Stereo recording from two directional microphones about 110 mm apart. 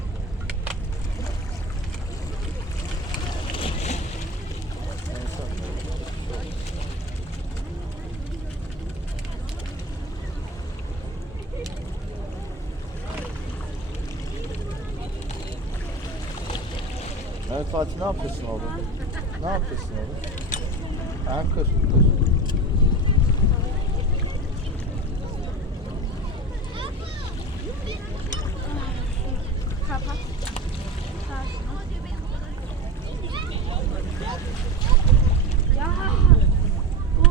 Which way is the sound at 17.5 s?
35° right (ahead or behind).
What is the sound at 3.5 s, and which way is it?
Boat, 50° left (ahead or behind).